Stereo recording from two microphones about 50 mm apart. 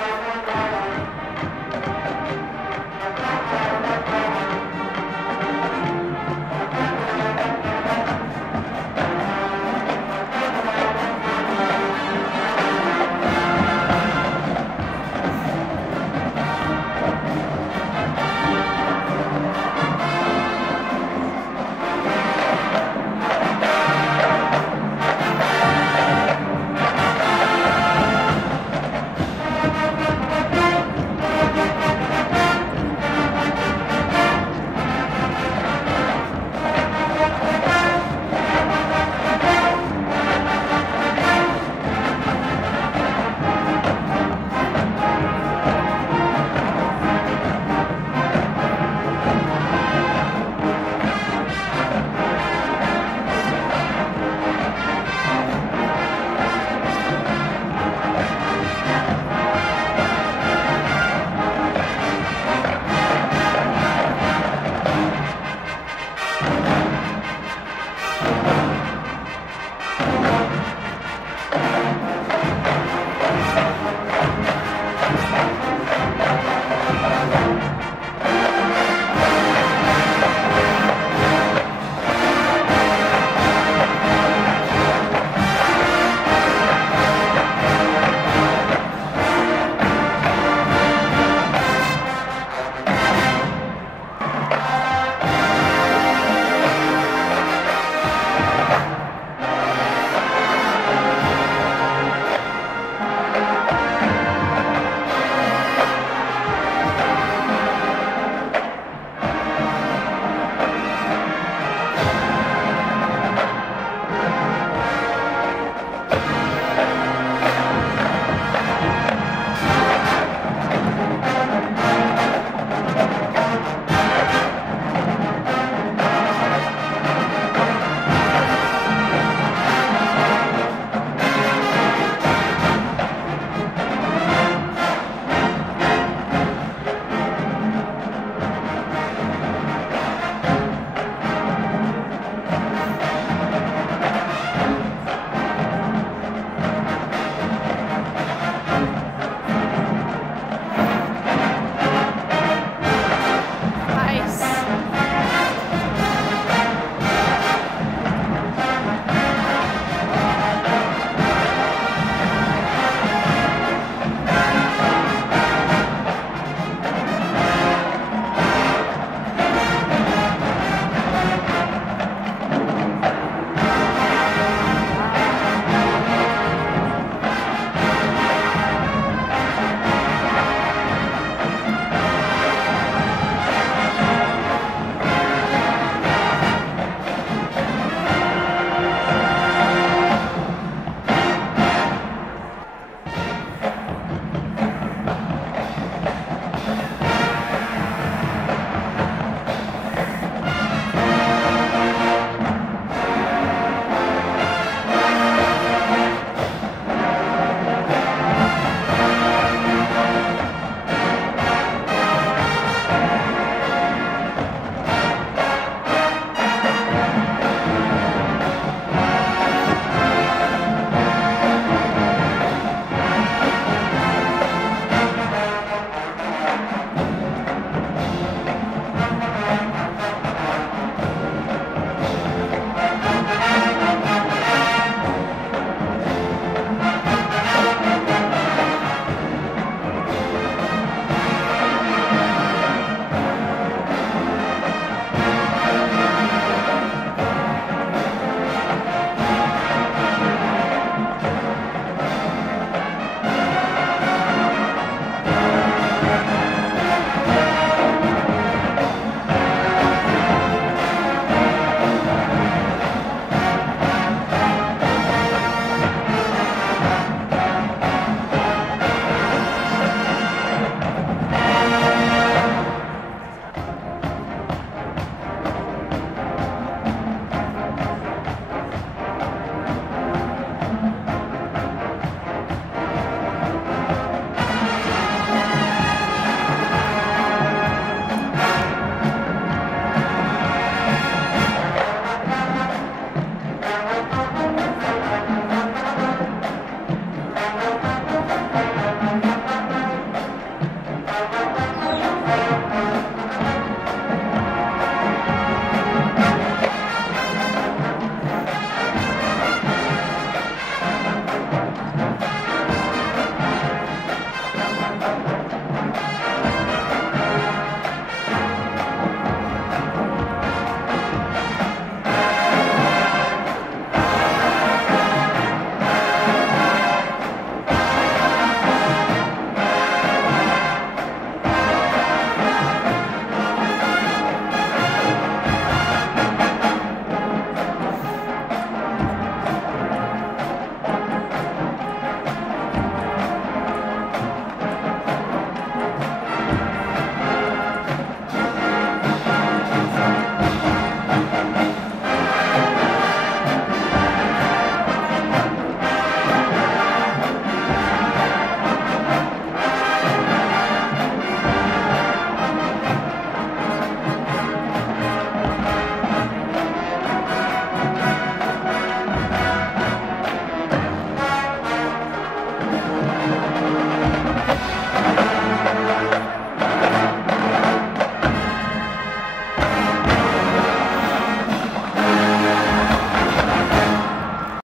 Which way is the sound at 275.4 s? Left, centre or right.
Centre.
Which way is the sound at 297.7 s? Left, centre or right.
Centre.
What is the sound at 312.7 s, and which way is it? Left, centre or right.
Music, centre.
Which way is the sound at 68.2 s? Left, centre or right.
Centre.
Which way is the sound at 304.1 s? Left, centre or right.
Centre.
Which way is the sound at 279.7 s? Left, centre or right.
Centre.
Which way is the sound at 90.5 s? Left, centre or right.
Centre.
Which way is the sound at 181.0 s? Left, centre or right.
Centre.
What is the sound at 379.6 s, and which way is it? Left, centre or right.
Music, centre.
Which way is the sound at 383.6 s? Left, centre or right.
Centre.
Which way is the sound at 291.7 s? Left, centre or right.
Centre.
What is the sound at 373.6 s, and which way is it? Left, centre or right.
Music, centre.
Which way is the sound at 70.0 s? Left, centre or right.
Centre.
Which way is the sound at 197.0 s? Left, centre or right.
Centre.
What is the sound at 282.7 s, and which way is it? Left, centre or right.
Music, centre.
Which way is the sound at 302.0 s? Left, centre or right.
Centre.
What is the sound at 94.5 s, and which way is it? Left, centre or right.
Music, centre.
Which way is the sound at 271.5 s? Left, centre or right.
Centre.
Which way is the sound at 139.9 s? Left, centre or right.
Centre.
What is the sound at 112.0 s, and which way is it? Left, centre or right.
Music, centre.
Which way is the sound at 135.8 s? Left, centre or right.
Centre.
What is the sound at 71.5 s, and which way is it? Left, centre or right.
Music, centre.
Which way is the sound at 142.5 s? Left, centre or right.
Centre.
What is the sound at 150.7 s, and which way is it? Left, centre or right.
Music, centre.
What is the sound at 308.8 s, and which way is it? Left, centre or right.
Music, centre.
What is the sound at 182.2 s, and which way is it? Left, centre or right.
Music, centre.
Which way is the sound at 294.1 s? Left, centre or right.
Centre.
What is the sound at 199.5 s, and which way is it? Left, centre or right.
Music, centre.